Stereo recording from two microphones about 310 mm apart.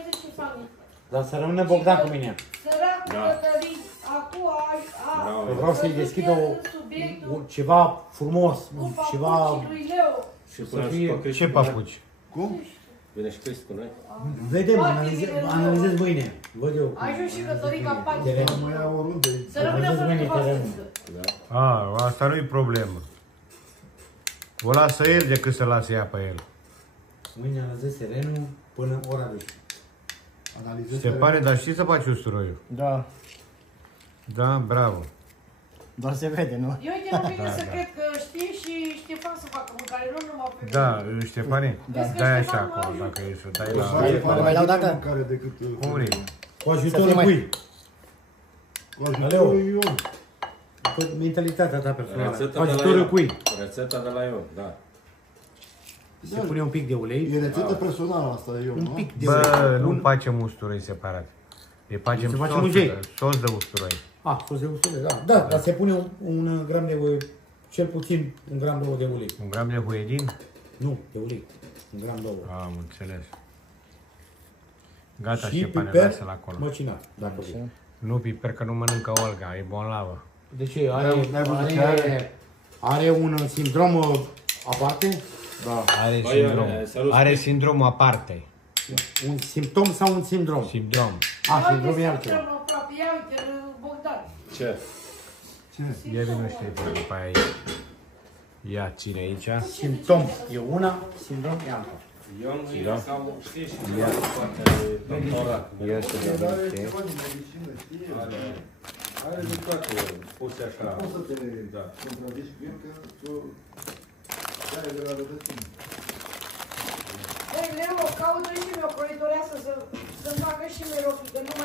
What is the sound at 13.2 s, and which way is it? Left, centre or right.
Speech, centre.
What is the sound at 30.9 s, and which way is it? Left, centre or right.
Cutlery, centre.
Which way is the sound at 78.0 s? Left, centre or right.
Centre.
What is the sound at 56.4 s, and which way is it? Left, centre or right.
Speech, centre.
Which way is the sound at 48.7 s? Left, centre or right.
Centre.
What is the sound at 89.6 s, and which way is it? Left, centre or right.
Speech, centre.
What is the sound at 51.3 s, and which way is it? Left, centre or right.
Speech, centre.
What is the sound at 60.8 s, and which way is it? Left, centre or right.
Speech, centre.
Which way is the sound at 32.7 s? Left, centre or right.
Centre.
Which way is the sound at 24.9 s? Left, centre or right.
Centre.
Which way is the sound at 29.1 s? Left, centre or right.
Centre.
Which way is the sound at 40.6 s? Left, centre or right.
Centre.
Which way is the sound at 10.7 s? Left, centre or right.
Centre.